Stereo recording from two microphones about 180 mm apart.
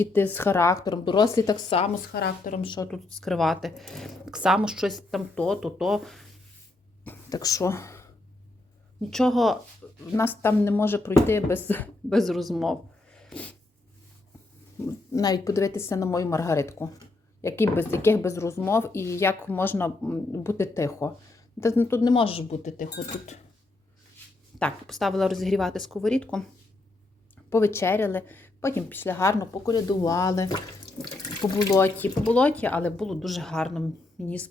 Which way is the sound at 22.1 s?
30° left (ahead or behind).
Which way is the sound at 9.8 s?
5° left (ahead or behind).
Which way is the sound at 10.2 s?
15° left (ahead or behind).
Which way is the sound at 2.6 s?
25° left (ahead or behind).